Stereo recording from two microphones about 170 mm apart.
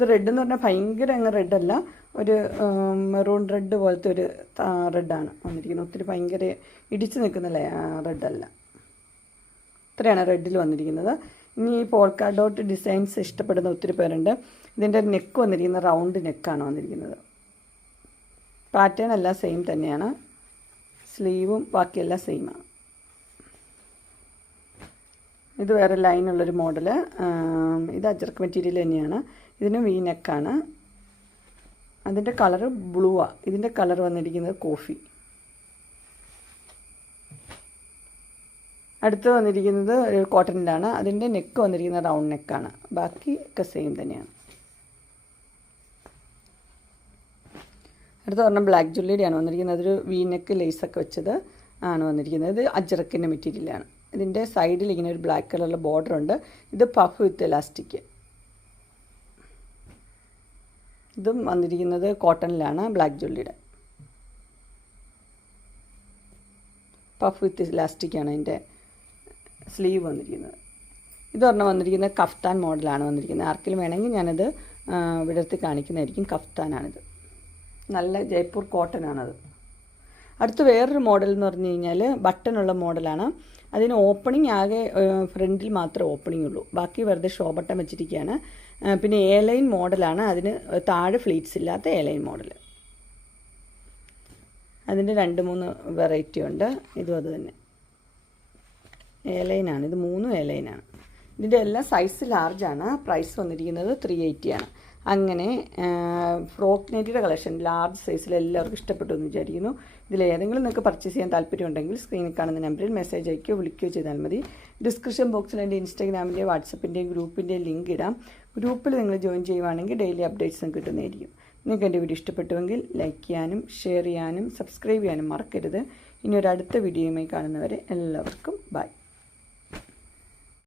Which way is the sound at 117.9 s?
5° left (ahead or behind).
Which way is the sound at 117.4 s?
45° left (ahead or behind).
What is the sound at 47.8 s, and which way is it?
Speech, 5° right (ahead or behind).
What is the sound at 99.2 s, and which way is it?
Speech, 10° left (ahead or behind).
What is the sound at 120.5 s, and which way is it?
Speech, 5° left (ahead or behind).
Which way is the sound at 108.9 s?
10° left (ahead or behind).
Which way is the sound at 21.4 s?
10° left (ahead or behind).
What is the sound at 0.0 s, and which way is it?
A woman's voice, 10° left (ahead or behind).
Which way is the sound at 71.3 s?
Centre (ahead or behind).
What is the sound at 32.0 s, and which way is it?
A woman's voice, 10° left (ahead or behind).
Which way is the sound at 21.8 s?
5° left (ahead or behind).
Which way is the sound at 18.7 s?
5° left (ahead or behind).